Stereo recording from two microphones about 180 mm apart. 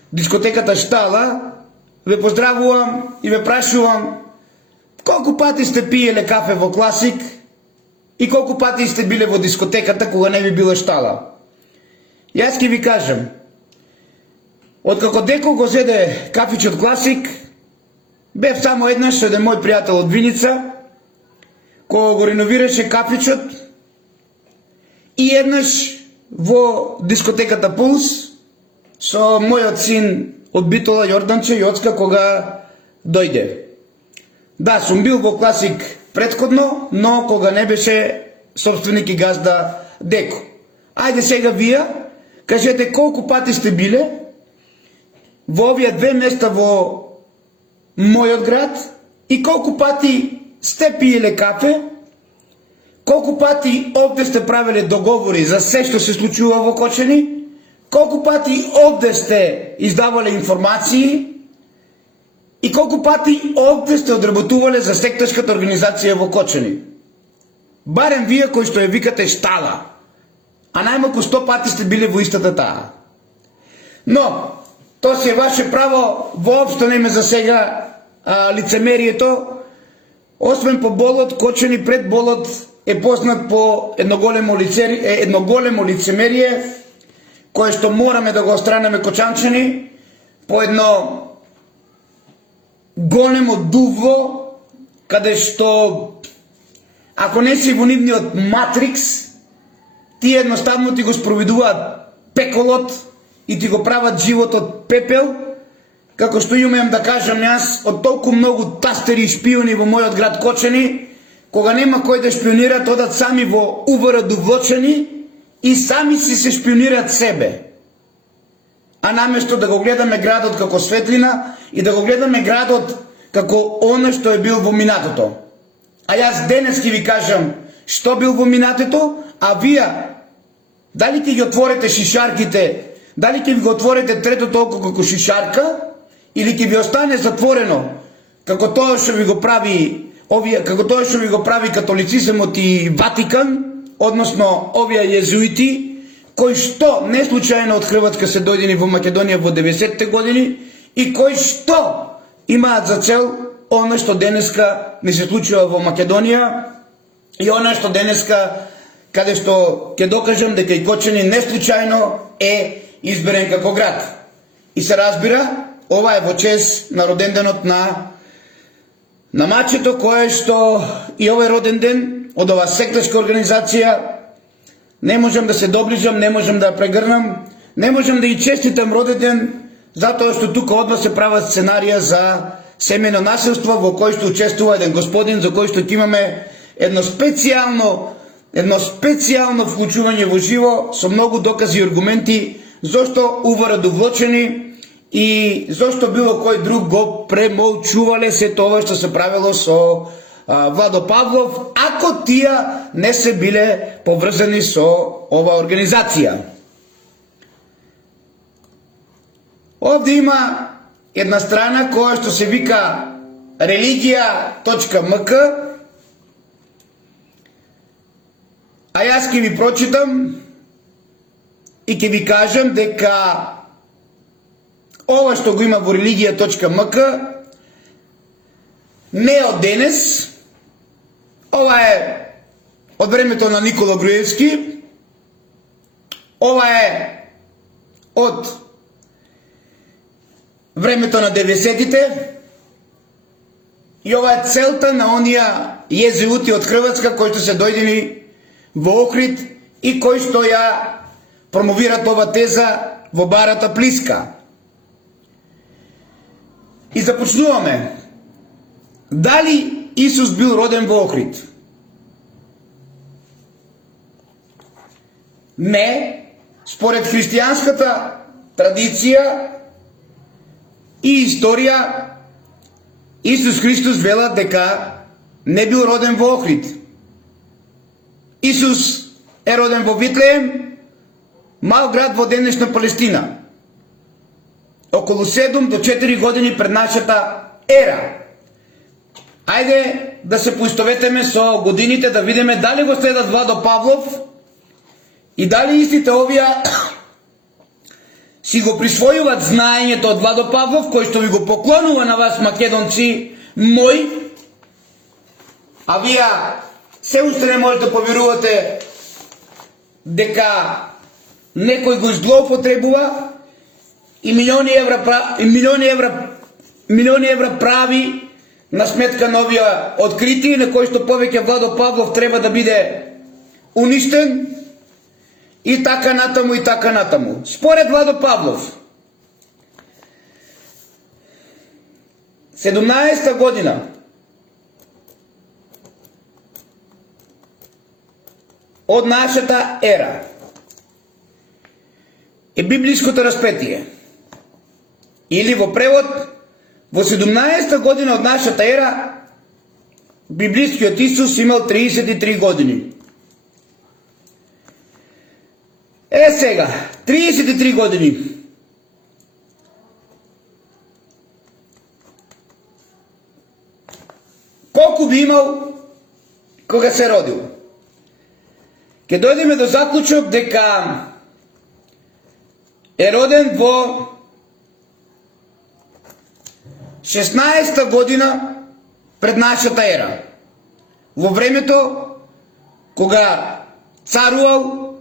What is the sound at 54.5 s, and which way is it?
A man's voice, 60° right (ahead or behind).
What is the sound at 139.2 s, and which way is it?
A man's voice, 65° right (ahead or behind).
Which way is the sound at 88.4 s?
70° right (ahead or behind).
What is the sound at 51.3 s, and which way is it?
A man's voice, 45° right (ahead or behind).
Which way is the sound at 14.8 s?
70° right (ahead or behind).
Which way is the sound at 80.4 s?
65° right (ahead or behind).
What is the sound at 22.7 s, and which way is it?
A man's voice, 75° right (ahead or behind).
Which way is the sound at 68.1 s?
65° right (ahead or behind).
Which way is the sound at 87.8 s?
45° right (ahead or behind).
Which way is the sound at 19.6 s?
65° right (ahead or behind).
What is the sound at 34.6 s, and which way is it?
A man's voice, 70° right (ahead or behind).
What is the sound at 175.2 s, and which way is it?
A man's voice, 65° right (ahead or behind).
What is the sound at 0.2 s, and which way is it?
A man's voice, 70° right (ahead or behind).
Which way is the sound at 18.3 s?
65° right (ahead or behind).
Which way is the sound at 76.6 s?
70° right (ahead or behind).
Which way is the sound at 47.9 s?
65° right (ahead or behind).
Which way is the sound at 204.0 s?
55° right (ahead or behind).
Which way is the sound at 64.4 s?
65° right (ahead or behind).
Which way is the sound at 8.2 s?
75° right (ahead or behind).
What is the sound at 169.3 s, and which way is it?
A man's voice, 55° right (ahead or behind).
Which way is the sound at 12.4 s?
65° right (ahead or behind).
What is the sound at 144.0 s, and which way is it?
A man's voice, 75° right (ahead or behind).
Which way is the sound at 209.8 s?
75° right (ahead or behind).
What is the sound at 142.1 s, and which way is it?
A man's voice, 70° right (ahead or behind).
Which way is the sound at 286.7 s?
55° right (ahead or behind).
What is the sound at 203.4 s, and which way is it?
A man's voice, 65° right (ahead or behind).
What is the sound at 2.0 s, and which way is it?
A man's voice, 50° right (ahead or behind).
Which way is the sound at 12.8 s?
50° right (ahead or behind).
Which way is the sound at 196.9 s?
60° right (ahead or behind).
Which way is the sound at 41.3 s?
65° right (ahead or behind).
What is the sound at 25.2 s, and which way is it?
A man's voice, 70° right (ahead or behind).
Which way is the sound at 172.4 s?
70° right (ahead or behind).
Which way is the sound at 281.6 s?
60° right (ahead or behind).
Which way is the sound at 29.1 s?
65° right (ahead or behind).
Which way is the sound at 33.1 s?
45° right (ahead or behind).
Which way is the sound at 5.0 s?
70° right (ahead or behind).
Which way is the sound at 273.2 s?
65° right (ahead or behind).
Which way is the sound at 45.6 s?
65° right (ahead or behind).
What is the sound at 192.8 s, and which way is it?
A man's voice, 75° right (ahead or behind).